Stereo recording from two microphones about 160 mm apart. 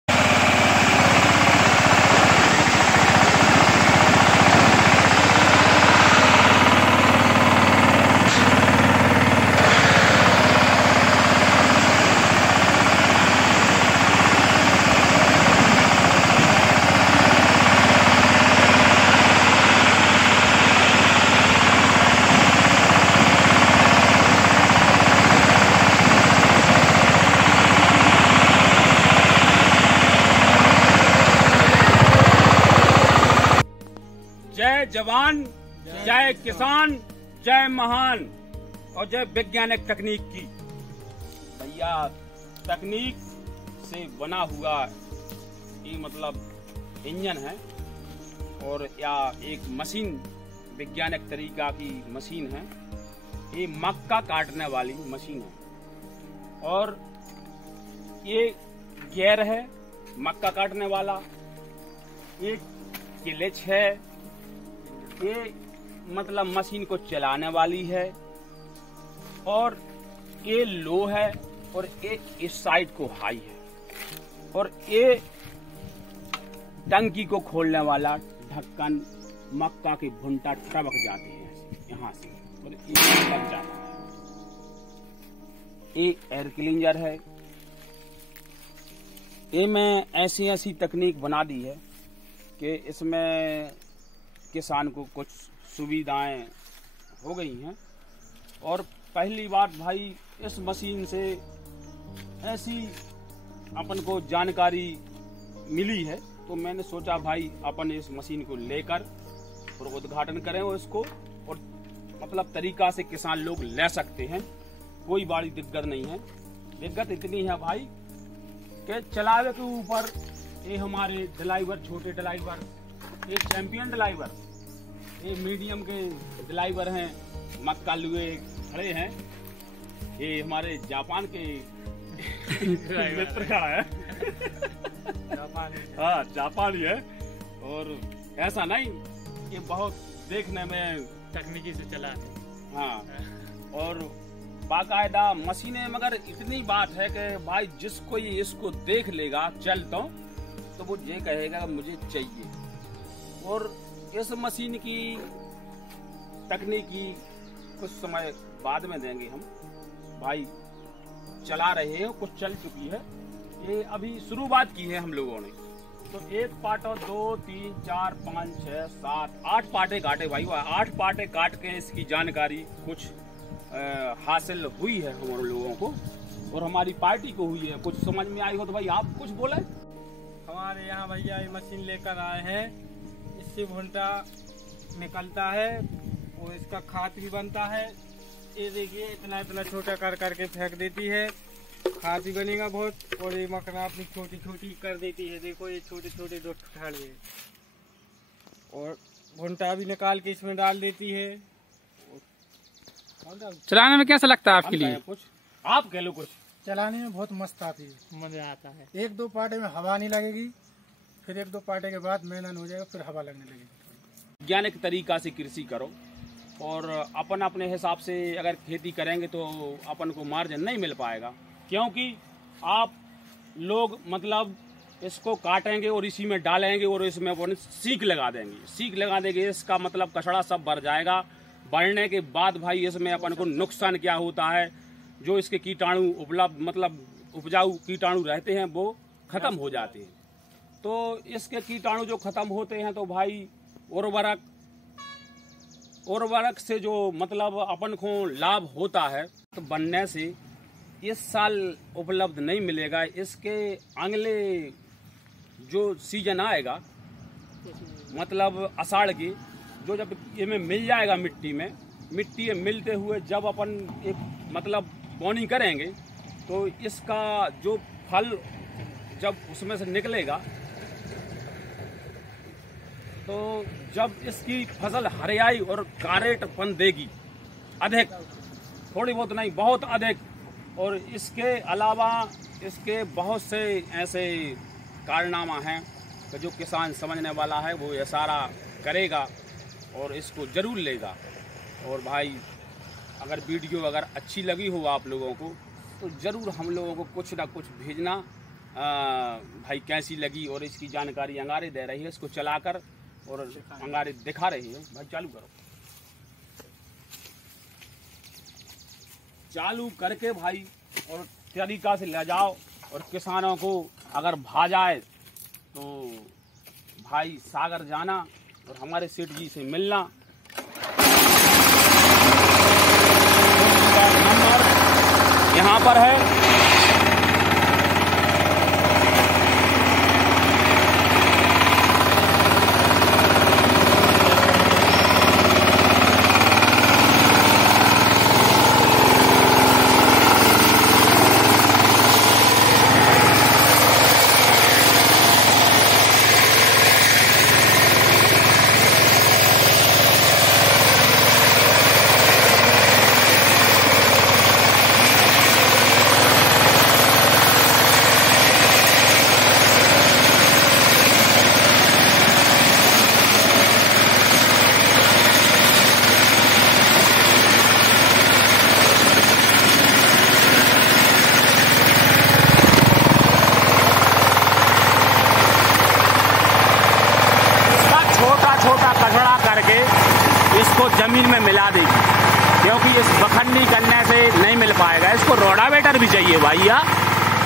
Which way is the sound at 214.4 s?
Centre (ahead or behind).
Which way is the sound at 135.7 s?
35° right (ahead or behind).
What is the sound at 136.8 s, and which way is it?
Speech, 40° right (ahead or behind).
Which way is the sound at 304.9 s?
10° left (ahead or behind).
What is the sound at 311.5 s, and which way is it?
Speech, centre (ahead or behind).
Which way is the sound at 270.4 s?
75° left (ahead or behind).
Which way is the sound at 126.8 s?
35° right (ahead or behind).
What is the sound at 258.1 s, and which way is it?
Speech, centre (ahead or behind).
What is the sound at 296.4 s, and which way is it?
Speech, 20° right (ahead or behind).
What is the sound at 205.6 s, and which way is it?
A man's voice, 5° left (ahead or behind).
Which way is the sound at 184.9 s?
20° right (ahead or behind).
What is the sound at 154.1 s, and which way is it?
Speech, 30° right (ahead or behind).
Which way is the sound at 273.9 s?
15° left (ahead or behind).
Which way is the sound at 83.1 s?
40° right (ahead or behind).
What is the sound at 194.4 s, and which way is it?
Speech, centre (ahead or behind).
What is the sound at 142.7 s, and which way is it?
Speech, 30° right (ahead or behind).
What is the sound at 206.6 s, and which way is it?
Speech, 25° right (ahead or behind).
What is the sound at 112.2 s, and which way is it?
Speech, 10° left (ahead or behind).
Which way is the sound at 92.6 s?
20° left (ahead or behind).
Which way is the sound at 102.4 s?
20° left (ahead or behind).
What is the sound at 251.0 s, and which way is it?
Speech, 5° left (ahead or behind).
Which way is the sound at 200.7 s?
55° right (ahead or behind).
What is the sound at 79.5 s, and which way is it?
Speech, 55° left (ahead or behind).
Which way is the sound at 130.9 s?
40° right (ahead or behind).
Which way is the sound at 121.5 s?
25° right (ahead or behind).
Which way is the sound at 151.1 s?
25° right (ahead or behind).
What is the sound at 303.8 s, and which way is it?
Speech, centre (ahead or behind).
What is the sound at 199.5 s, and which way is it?
Speech, 20° right (ahead or behind).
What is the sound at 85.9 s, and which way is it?
Speech, 20° left (ahead or behind).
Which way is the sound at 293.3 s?
Centre (ahead or behind).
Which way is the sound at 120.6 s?
35° right (ahead or behind).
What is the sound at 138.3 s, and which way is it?
Speech, 40° right (ahead or behind).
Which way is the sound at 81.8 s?
50° left (ahead or behind).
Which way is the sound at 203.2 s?
15° right (ahead or behind).